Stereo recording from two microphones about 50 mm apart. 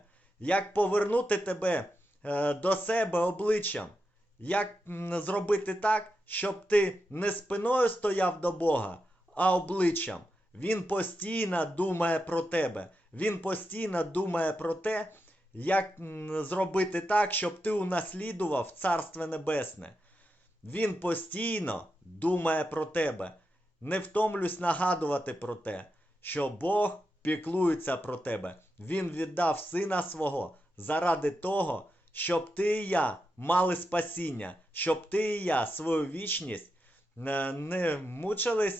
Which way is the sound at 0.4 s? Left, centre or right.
Left.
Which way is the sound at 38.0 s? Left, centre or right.
Left.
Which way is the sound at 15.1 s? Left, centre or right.
Left.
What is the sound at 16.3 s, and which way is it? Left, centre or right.
Speech, left.